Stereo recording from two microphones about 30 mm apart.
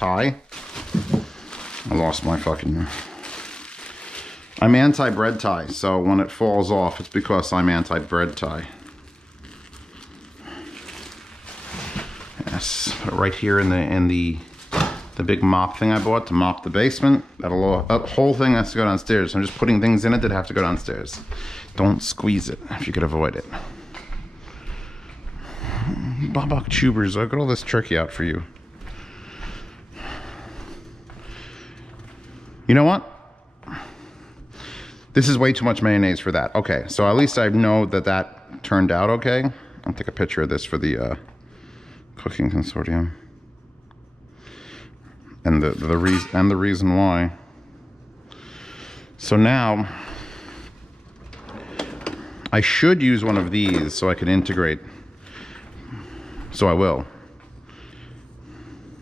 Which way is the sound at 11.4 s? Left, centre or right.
Left.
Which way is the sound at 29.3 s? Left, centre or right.
Centre.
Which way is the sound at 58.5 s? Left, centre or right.
Centre.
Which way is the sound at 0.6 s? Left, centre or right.
Left.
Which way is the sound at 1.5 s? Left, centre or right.
Left.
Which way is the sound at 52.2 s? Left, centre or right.
Centre.